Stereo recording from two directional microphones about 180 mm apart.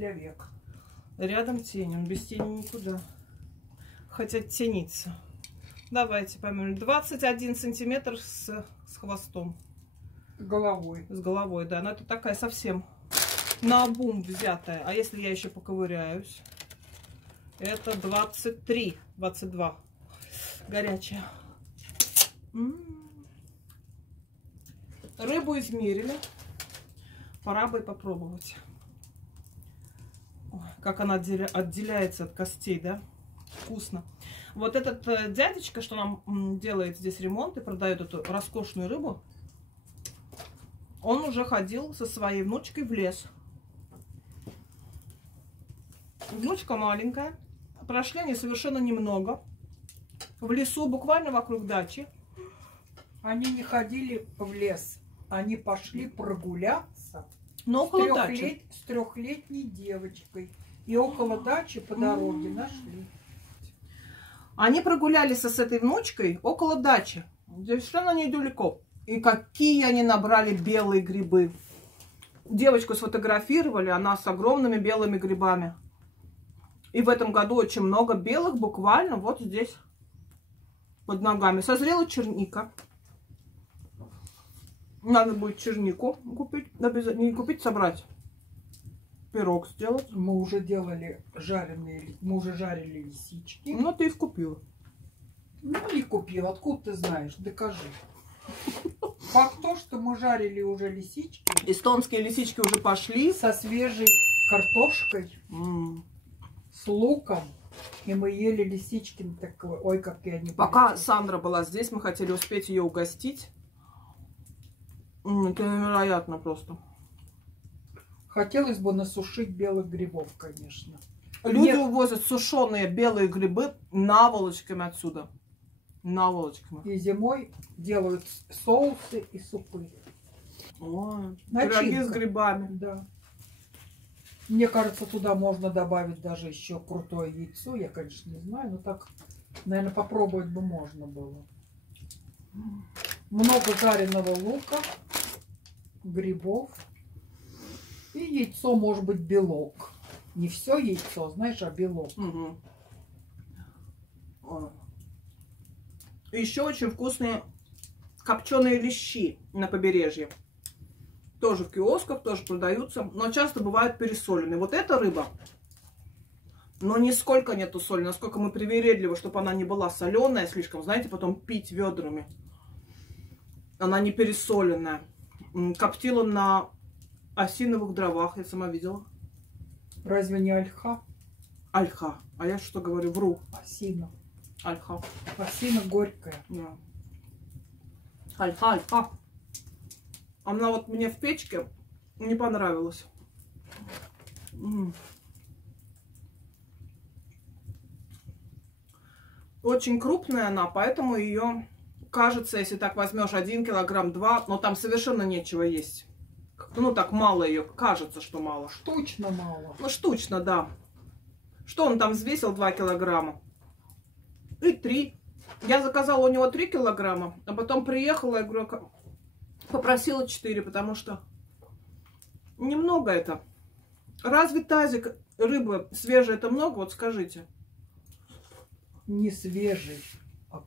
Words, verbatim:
для век. Рядом тень, он без тени никуда. Хотя тенится. Давайте померим. двадцать один сантиметр с, с хвостом. С головой. С головой, да. Но это такая совсем наобум взятая. А если я еще поковыряюсь? Это двадцать три, двадцать два. Горячая. М-м-м. Рыбу измерили. Пора бы попробовать. Ой, как она отделя... отделяется от костей, да? Вкусно. Вот этот э, дядечка, что нам делает здесь ремонт и продает эту роскошную рыбу, он уже ходил со своей внучкой в лес. Внучка маленькая. Прошли они совершенно немного. В лесу, буквально вокруг дачи. Они не ходили в лес. Они пошли прогуляться Но с, около трехлет... с трехлетней девочкой. И около дачи по дороге нашли. Они прогулялись с этой внучкой около дачи. Совершенно недалеко. И какие они набрали белые грибы. Девочку сфотографировали, она с огромными белыми грибами. И в этом году очень много белых, буквально вот здесь, под ногами. Созрела черника. Надо будет чернику купить. Не купить, собрать. Пирог сделать. Мы уже делали жареные, мы уже жарили лисички. Ну, ты их купила. Ну, не купила. Откуда ты знаешь? Докажи. Факт то, что мы жарили уже лисички. Эстонские лисички уже пошли. Со свежей картошкой. М-м. С луком. И мы ели лисички. Так, ой, какие они. Пока были. Сандра была здесь, мы хотели успеть ее угостить. Это невероятно просто. Хотелось бы насушить белых грибов, конечно. Люди Нет. увозят сушеные белые грибы наволочками отсюда. Наволочками. И зимой делают соусы и супы. О, пироги с грибами. Да. Мне кажется, туда можно добавить даже еще крутое яйцо. Я, конечно, не знаю, но так, наверное, попробовать бы можно было. Много жареного лука, грибов. И яйцо, может быть, белок. Не все яйцо, знаешь, а белок. Угу. Еще очень вкусные копченые лещи на побережье. Тоже в киосках, тоже продаются, но часто бывают пересоленные. Вот эта рыба, но нисколько нету соли, насколько мы привередливы, чтобы она не была соленая слишком, знаете, потом пить ведрами. Она не пересоленная. Коптила на осиновых дровах, я сама видела. Разве не ольха? Ольха. А я что говорю? Вру. Осина. Ольха. Осина горькая. Да. Ольха, ольха. Она вот мне в печке не понравилась. М-м. Очень крупная она, поэтому ее, кажется, если так возьмешь один килограмм, два, но там совершенно нечего есть. Ну, так мало ее, кажется, что мало. Штучно мало. Ну, штучно, да. Что он там взвесил? два килограмма. И три. Я заказала у него три килограмма, а потом приехала, я говорю, попросила четыре, потому что немного это. Разве тазик рыбы свежей это много? Вот скажите. Не свежий, а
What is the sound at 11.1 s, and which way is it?
Speech, 40° left (ahead or behind).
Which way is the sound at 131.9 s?
20° left (ahead or behind).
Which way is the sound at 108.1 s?
50° right (ahead or behind).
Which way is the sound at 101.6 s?
25° left (ahead or behind).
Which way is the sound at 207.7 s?
20° left (ahead or behind).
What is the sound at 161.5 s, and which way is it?
Speech, 20° left (ahead or behind).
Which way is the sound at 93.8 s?
20° left (ahead or behind).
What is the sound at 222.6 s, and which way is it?
Speech, 20° left (ahead or behind).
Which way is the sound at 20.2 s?
40° left (ahead or behind).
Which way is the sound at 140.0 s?
60° right (ahead or behind).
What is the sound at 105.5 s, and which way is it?
Speech, 25° left (ahead or behind).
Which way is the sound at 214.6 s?
20° left (ahead or behind).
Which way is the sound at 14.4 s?
35° left (ahead or behind).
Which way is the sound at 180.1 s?
55° right (ahead or behind).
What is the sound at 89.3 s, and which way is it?
Speech, 20° left (ahead or behind).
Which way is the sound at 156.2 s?
20° left (ahead or behind).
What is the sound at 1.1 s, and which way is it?
Speech, 35° left (ahead or behind).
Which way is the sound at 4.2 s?
35° left (ahead or behind).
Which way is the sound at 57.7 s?
30° left (ahead or behind).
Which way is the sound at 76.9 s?
20° left (ahead or behind).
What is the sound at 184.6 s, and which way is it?
Speech, 20° left (ahead or behind).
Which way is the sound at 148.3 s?
55° right (ahead or behind).